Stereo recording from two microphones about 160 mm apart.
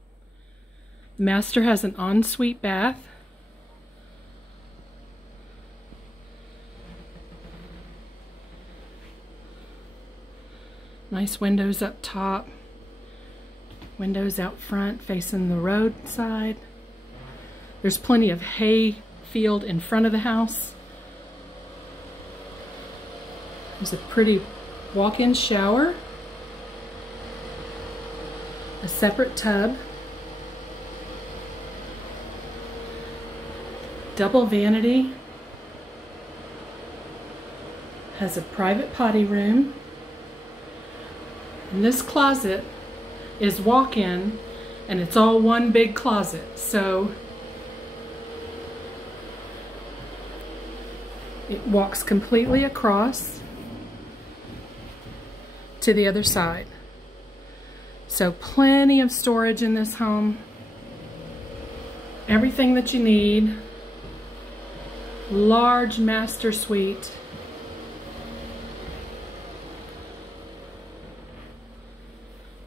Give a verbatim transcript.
Master has an ensuite bath. Nice windows up top. Windows out front facing the roadside. There's plenty of hay field in front of the house. There's a pretty walk-in shower. A separate tub. Double vanity. Has a private potty room. And this closet is walk-in, and it's all one big closet, so it walks completely across to the other side. So plenty of storage in this home. Everything that you need. Large master suite.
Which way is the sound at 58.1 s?
20° left (ahead or behind).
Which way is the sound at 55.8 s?
25° left (ahead or behind).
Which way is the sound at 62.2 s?
10° left (ahead or behind).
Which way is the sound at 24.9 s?
35° left (ahead or behind).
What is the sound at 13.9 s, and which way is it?
A woman's voice, 10° left (ahead or behind).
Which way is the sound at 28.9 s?
20° left (ahead or behind).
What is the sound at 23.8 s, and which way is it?
Speech, 25° left (ahead or behind).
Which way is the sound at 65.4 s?
10° left (ahead or behind).